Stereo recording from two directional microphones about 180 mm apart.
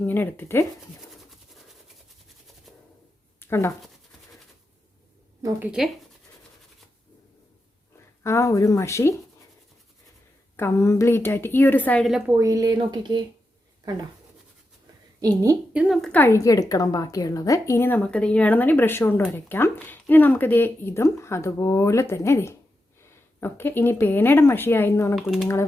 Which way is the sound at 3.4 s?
15° left (ahead or behind).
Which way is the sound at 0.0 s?
10° left (ahead or behind).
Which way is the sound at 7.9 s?
15° left (ahead or behind).